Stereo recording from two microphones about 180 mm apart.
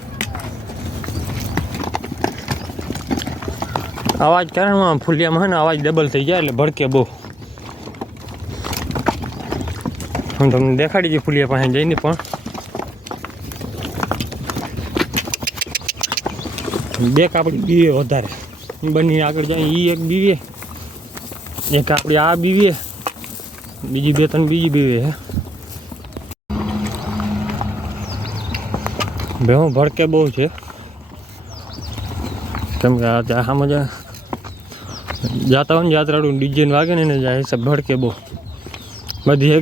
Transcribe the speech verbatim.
અવાજ કારણમાં ફૂલિયામાં ને અવાજ ડબલ થઈ જાય એટલે ભડકે બહુ. હું તમને દેખાડી દઈ ફૂલિયા પાસે જઈને પણ બે કાપડી બીવે વધારે બંને આગળ જાય. એ એક બીવે, એક આપણી આ બીવે, બીજી બે ત્રણ બીજી બીવે હે. ભેહું ભડકે બહુ છે કેમ કે આ સામે જાતા હોય ને યાત્રાળું ડીજે વાગે ને એને જાય ભડકે બહુ બધી.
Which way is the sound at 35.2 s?
30° right (ahead or behind).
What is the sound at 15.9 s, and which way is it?
Vehicle, 55° right (ahead or behind).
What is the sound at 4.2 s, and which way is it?
Speech, 20° left (ahead or behind).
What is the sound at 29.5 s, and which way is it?
Speech, 35° right (ahead or behind).